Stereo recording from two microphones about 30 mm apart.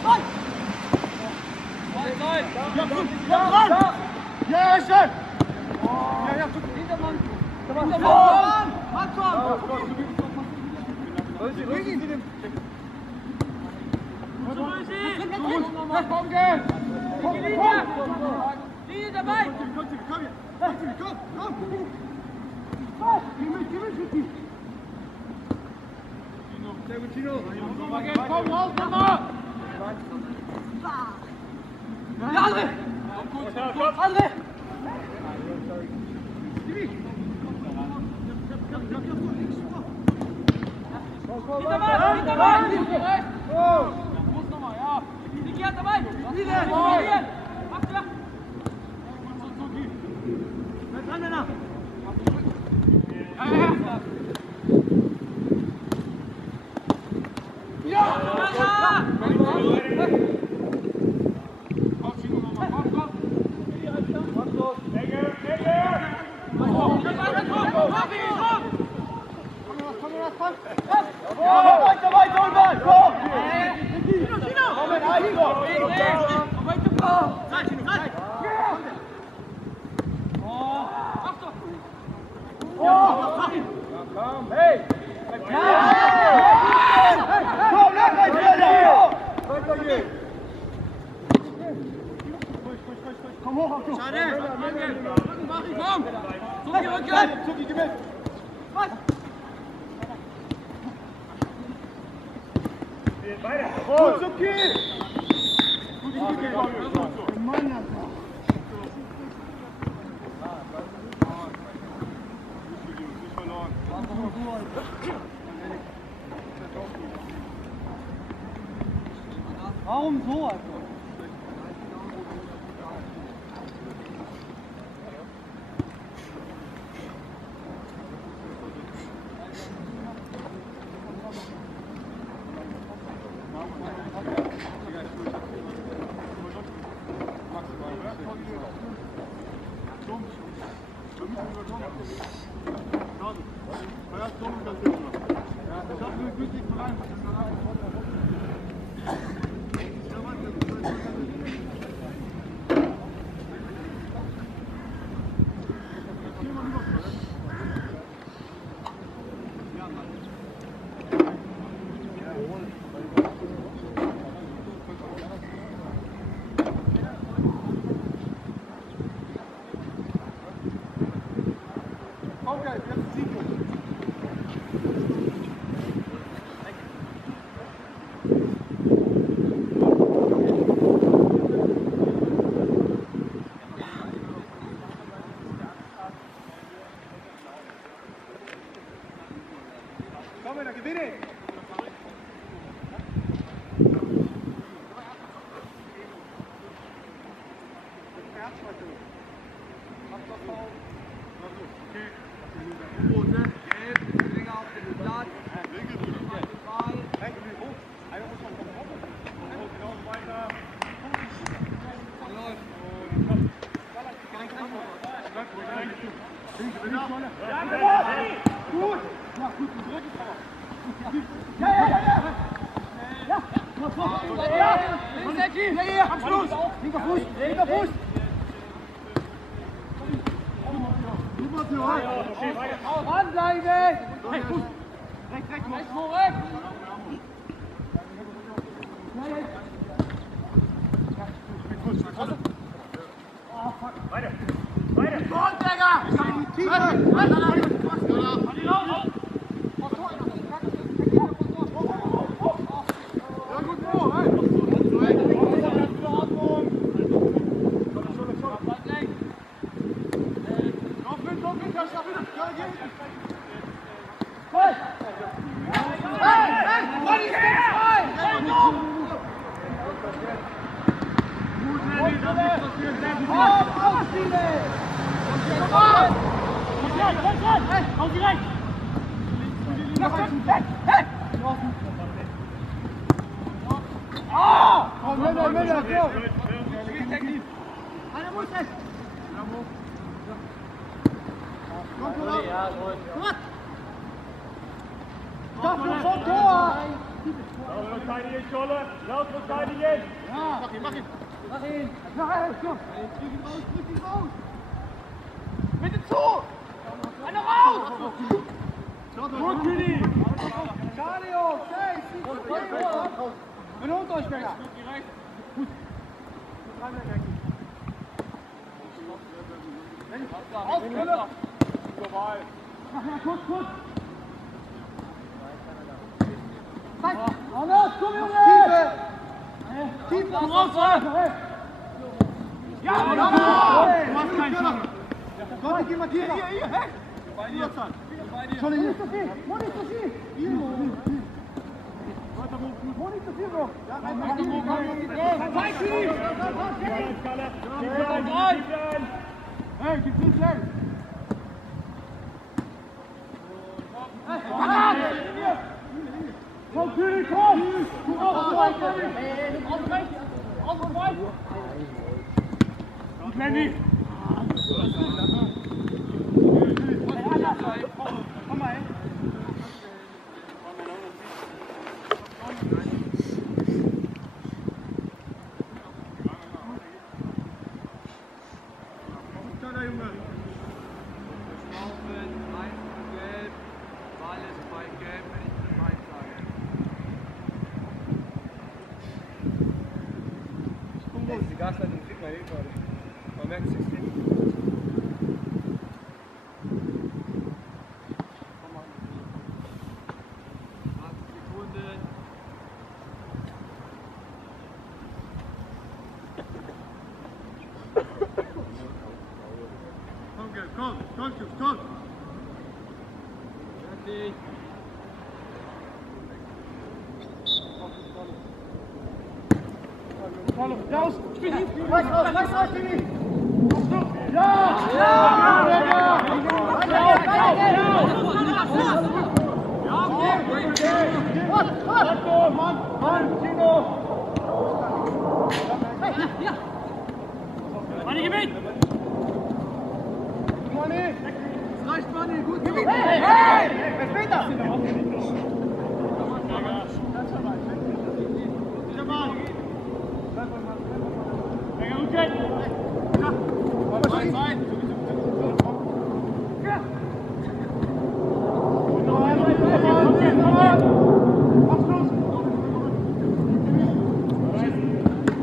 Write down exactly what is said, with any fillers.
Ja, schön! Ja, ja, guck, Hintermann! Hintermann! Mann! Komm, gehen! Komm, komm! Die dabei! Komm, komm, komm! Komm! Geh mit, geh mit, Tino! Sehr gut, Tino! Komm, raus, nochmal! Ja, André! André! Hintermann! Hintermann! Muss nochmal, ja! Niki hat dabei! Wieder! Mach dir! Bleib dran, Männer! Ja, ja! Ja! Komm hoch, Achtung! Schade! Rücken, mach ihn, komm! Zucki, Rücken! Zucki, geh mit! Was? Weiter! Gut, Zucki! Gut, Zucki! Mann, Alter! Nicht verloren. Warum so, Alter? Oh, fuck. Weiter. Weiter. Gott, Digga! Weiter. Weiter. Bitte zu! Eine raus! Gut, Kühli! Charlie, okay! Bin unter euch, Digga! Gut! Ausfülle! Mach mal kurz, kurz! Zeig! Anders, komm, Junge! Tiefe! Tiefe, raus, raus! Ja, ja, ja, du hast keinen Schaden. Gott, ich geh mal hier, hier, hier, hey! Bei dir. Bei dir. Schon hier. Wo nicht so viel? Hier, weiter hoch. Wo nicht so viel noch? Ja, weiter hoch. Zeig sie! Hey, gib nicht schnell. Komm, Kühli, komm! Du brauchst rechts! Du brauchst rechts! Auf und weit! Lenny! Komm mal hin! Kleiner Junge! Schnaufen, eins für gelb, Ball ist bei gelb, wenn ich Bescheid sage. Ich komme los, die Gasleitung kriegt man hin gerade. Man merkt es extrem. zwanzig Sekunden. Komm, Geld, komm, komm, komm. Fertig. Raus! Spiel nicht! Raus, raus, raus, raus, Jimmy! Ja! Ja! Manni, gib mit! Manni! Es reicht, Manni! Gut, gib mit! Hey! Hey! Wer spielt das? Sicher mal! Länger gut geht! Ja! Aber schon sein! Ja! Noch einmal! Noch einmal!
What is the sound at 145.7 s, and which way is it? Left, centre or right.
Speech, centre.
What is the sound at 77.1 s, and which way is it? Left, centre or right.
Run, centre.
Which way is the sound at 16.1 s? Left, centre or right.
Centre.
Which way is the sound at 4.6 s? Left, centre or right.
Centre.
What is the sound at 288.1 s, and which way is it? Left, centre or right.
Vehicle, centre.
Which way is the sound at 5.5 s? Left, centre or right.
Centre.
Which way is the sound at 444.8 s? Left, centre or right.
Centre.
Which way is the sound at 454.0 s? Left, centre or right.
Centre.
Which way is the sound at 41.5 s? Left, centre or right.
Centre.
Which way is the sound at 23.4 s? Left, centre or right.
Centre.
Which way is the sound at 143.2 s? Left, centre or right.
Centre.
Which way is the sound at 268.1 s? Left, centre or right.
Centre.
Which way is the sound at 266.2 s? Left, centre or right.
Centre.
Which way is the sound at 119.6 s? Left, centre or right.
Centre.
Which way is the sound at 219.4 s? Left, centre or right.
Centre.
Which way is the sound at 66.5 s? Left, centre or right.
Centre.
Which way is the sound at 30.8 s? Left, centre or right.
Centre.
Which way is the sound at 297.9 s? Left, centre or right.
Centre.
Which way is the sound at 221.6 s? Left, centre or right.
Centre.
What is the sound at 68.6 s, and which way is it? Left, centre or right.
Boat, centre.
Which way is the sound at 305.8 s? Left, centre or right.
Right.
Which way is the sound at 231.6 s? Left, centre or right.
Centre.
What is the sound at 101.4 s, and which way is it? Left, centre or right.
Fireworks, centre.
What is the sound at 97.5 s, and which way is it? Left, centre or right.
Speech, centre.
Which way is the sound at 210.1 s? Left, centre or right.
Centre.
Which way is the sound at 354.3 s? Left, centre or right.
Centre.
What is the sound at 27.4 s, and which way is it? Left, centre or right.
Speech, centre.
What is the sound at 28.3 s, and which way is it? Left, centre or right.
Speech, centre.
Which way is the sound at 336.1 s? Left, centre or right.
Centre.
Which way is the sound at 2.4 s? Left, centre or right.
Right.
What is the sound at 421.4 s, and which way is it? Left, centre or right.
Speech, centre.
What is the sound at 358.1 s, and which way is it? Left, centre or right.
Speech, centre.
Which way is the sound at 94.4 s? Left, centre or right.
Centre.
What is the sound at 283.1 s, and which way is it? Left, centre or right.
Basketball bounce, centre.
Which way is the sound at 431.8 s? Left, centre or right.
Centre.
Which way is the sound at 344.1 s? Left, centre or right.
Centre.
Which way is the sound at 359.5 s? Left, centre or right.
Centre.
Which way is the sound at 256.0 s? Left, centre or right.
Centre.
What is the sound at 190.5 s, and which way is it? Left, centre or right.
A man's voice, centre.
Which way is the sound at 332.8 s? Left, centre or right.
Centre.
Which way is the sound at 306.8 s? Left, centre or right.
Centre.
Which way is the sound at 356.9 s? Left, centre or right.
Centre.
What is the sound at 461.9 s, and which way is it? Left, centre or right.
Vehicle, centre.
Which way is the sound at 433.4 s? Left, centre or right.
Centre.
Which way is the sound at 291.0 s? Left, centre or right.
Centre.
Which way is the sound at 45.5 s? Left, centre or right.
Centre.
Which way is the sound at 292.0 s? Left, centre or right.
Centre.